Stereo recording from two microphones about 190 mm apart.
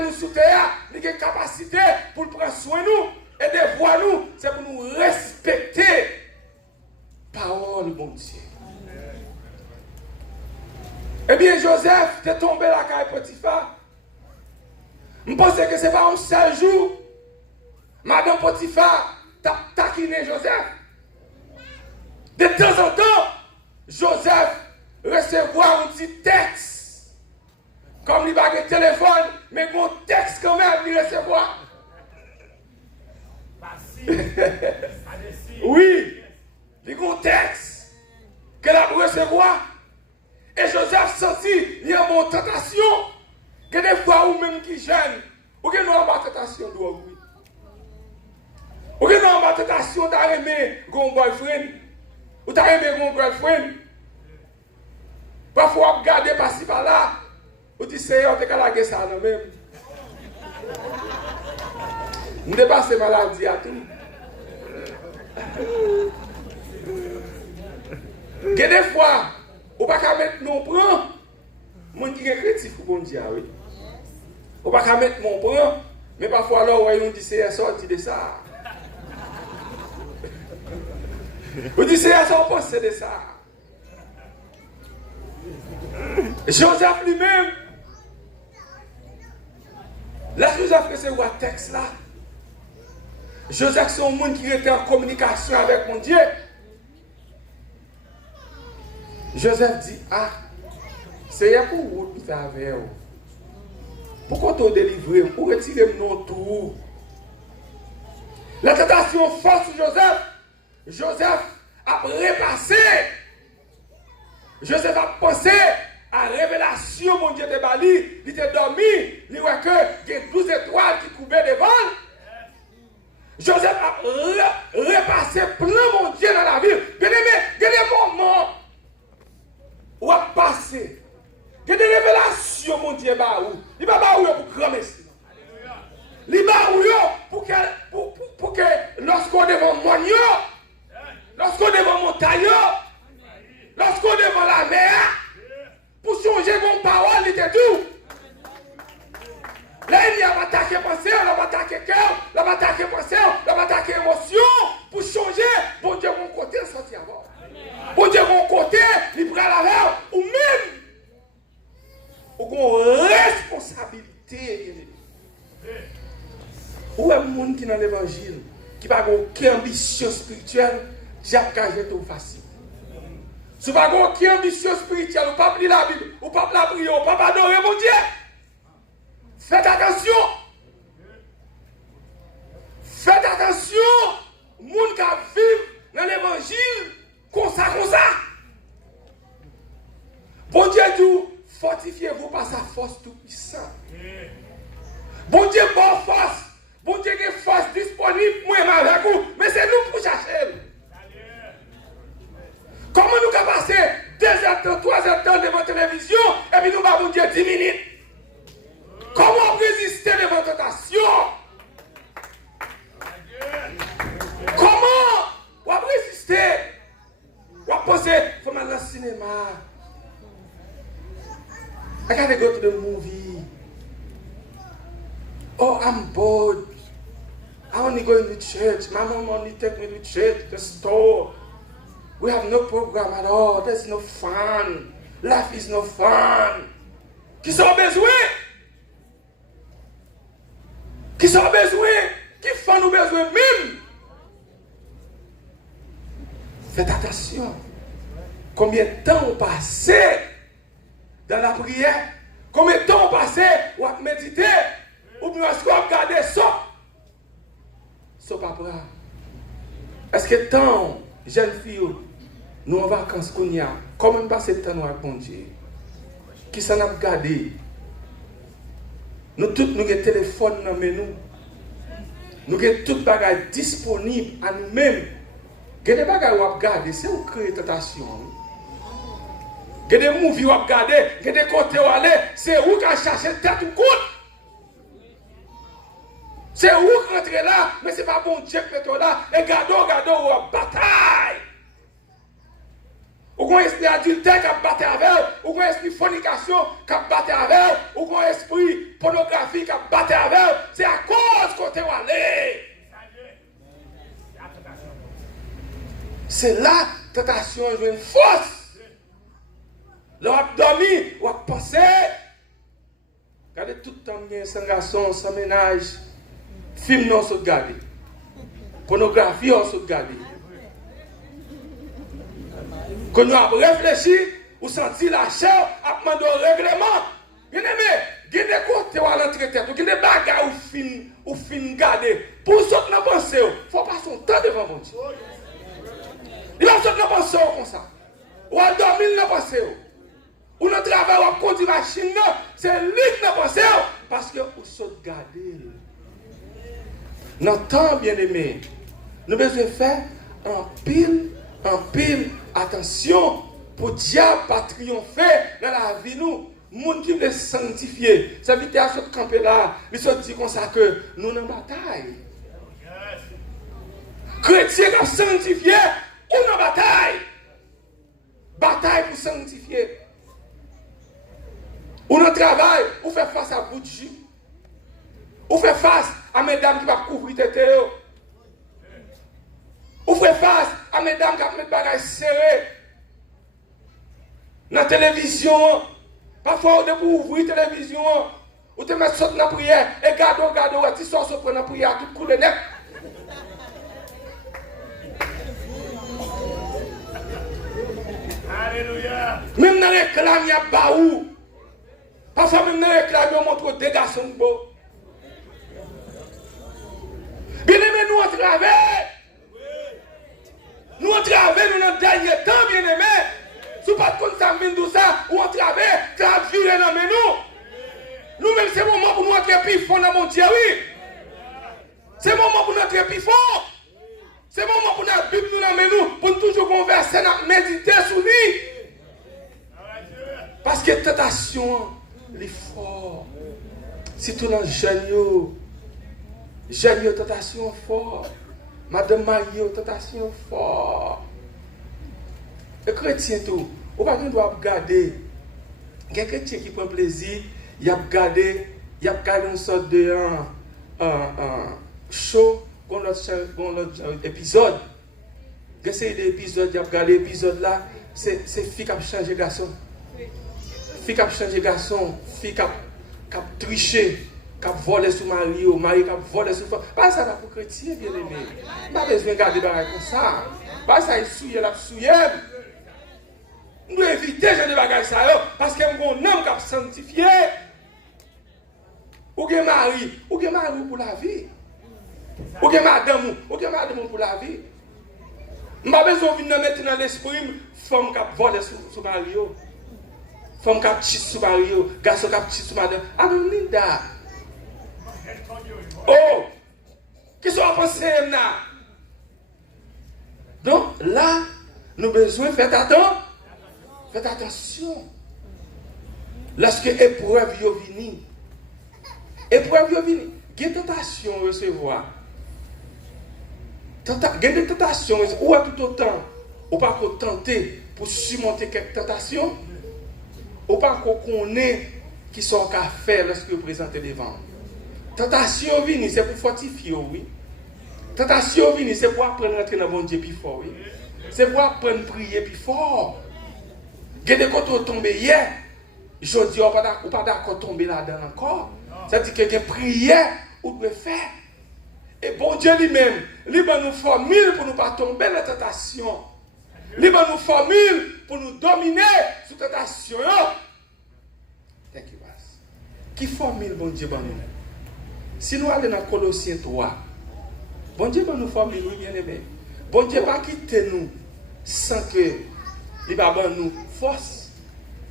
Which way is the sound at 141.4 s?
50° right (ahead or behind).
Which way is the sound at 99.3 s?
50° right (ahead or behind).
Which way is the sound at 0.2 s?
50° right (ahead or behind).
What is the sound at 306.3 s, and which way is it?
A man's voice, 50° right (ahead or behind).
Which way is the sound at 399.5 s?
50° right (ahead or behind).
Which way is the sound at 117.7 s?
50° right (ahead or behind).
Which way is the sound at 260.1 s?
50° right (ahead or behind).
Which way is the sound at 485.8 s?
50° right (ahead or behind).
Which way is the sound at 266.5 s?
50° right (ahead or behind).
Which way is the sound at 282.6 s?
50° right (ahead or behind).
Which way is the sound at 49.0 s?
50° right (ahead or behind).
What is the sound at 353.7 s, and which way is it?
Speech, 50° right (ahead or behind).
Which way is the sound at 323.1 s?
50° right (ahead or behind).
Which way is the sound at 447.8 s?
50° right (ahead or behind).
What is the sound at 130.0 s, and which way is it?
Slap, 35° right (ahead or behind).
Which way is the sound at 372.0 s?
50° right (ahead or behind).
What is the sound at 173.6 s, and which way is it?
Speech, 50° right (ahead or behind).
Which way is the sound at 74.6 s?
50° right (ahead or behind).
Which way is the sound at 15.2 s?
50° right (ahead or behind).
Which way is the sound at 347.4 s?
50° right (ahead or behind).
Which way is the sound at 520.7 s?
50° right (ahead or behind).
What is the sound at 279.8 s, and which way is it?
Speech, 50° right (ahead or behind).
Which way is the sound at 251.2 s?
50° right (ahead or behind).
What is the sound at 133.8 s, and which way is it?
Speech, 40° right (ahead or behind).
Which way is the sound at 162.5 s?
45° right (ahead or behind).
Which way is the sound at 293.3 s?
50° right (ahead or behind).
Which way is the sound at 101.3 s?
50° right (ahead or behind).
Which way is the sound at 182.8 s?
50° right (ahead or behind).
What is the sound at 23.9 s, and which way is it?
Speech, 50° right (ahead or behind).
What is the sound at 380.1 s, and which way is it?
Speech, 45° right (ahead or behind).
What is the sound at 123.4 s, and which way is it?
Chuckle, 50° right (ahead or behind).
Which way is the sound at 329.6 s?
50° right (ahead or behind).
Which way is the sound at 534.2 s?
50° right (ahead or behind).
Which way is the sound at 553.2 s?
50° right (ahead or behind).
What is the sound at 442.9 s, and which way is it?
A man's voice, 50° right (ahead or behind).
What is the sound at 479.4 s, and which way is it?
A man's voice, 50° right (ahead or behind).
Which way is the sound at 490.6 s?
50° right (ahead or behind).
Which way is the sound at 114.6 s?
50° right (ahead or behind).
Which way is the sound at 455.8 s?
50° right (ahead or behind).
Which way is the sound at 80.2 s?
50° right (ahead or behind).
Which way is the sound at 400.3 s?
50° right (ahead or behind).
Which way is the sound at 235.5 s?
50° right (ahead or behind).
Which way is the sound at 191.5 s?
50° right (ahead or behind).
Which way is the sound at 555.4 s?
50° right (ahead or behind).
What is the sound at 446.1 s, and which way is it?
A man's voice, 50° right (ahead or behind).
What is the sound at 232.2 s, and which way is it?
A man's voice, 50° right (ahead or behind).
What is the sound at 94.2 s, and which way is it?
Speech, 50° right (ahead or behind).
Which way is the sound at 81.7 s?
50° right (ahead or behind).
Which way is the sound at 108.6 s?
50° right (ahead or behind).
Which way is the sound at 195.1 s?
50° right (ahead or behind).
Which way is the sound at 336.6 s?
50° right (ahead or behind).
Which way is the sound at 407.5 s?
50° right (ahead or behind).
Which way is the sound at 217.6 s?
50° right (ahead or behind).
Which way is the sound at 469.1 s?
50° right (ahead or behind).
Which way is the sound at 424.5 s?
50° right (ahead or behind).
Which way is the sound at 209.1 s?
50° right (ahead or behind).